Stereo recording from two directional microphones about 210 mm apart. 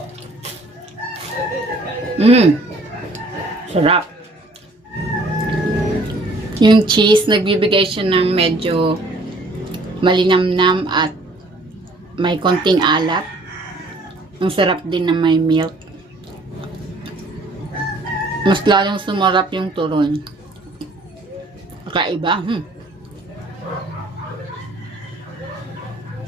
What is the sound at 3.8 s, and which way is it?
A woman's voice, 25° right (ahead or behind).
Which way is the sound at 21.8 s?
25° right (ahead or behind).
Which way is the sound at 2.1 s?
30° right (ahead or behind).